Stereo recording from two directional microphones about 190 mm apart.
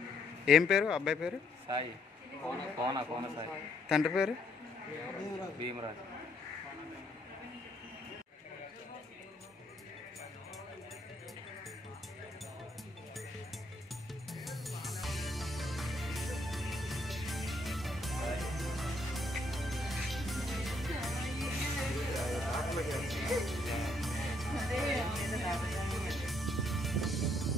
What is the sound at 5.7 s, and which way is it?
A man's voice, 25° right (ahead or behind).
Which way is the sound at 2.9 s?
25° right (ahead or behind).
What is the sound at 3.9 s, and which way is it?
Speech, centre (ahead or behind).